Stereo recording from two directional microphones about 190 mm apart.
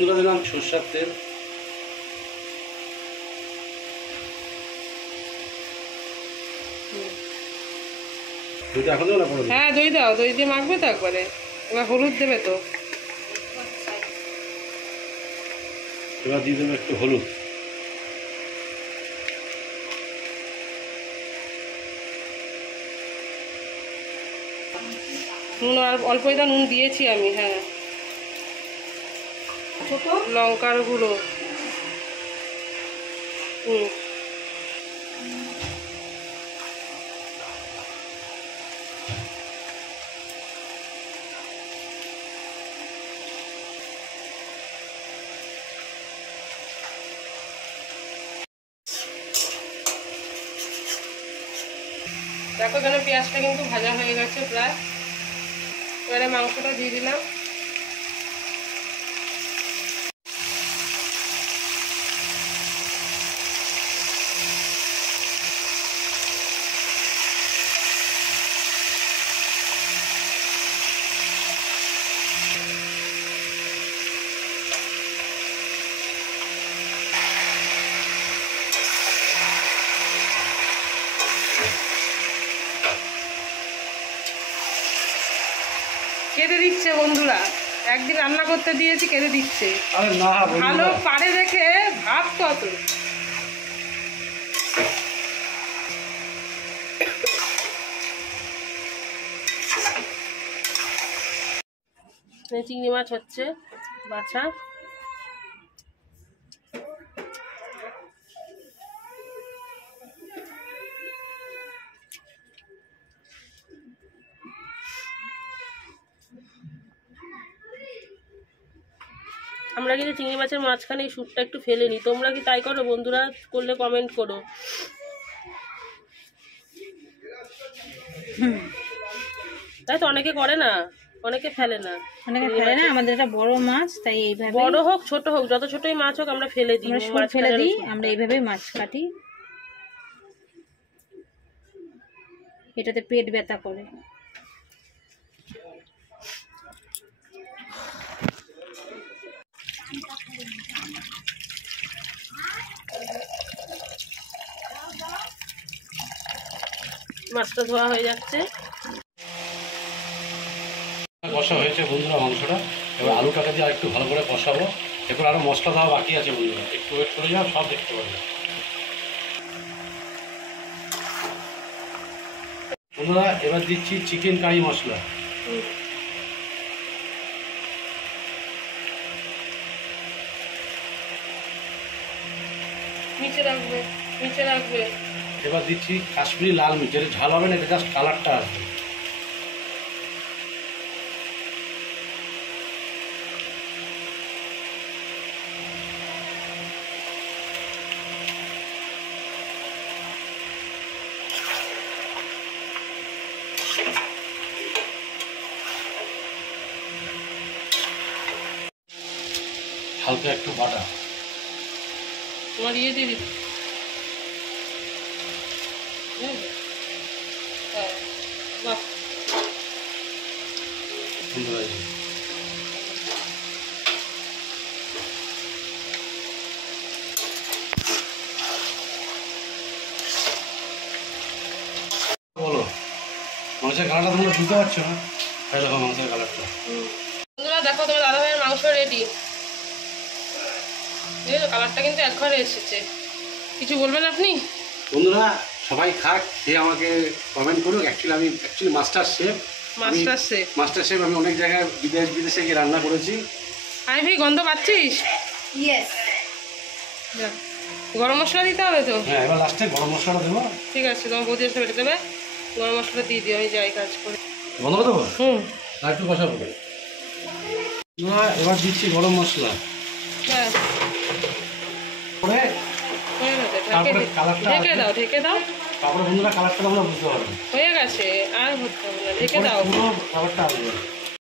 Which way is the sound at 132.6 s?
85° left.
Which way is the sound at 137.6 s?
90° left.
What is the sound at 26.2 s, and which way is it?
A woman's voice, 15° left (ahead or behind).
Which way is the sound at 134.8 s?
10° left (ahead or behind).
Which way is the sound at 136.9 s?
75° left (ahead or behind).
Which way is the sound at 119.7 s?
5° left (ahead or behind).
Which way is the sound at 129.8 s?
5° left (ahead or behind).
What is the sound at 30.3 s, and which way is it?
A woman's voice, 10° left (ahead or behind).